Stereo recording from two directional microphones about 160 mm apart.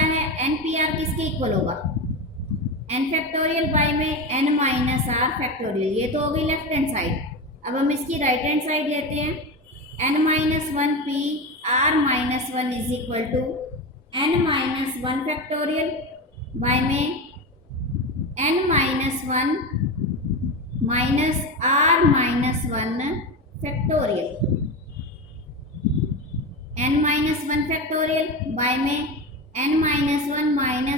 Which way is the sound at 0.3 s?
45° right (ahead or behind).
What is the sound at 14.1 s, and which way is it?
A woman's voice, 30° right (ahead or behind).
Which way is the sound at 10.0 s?
45° right (ahead or behind).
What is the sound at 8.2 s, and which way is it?
A woman's voice, 50° right (ahead or behind).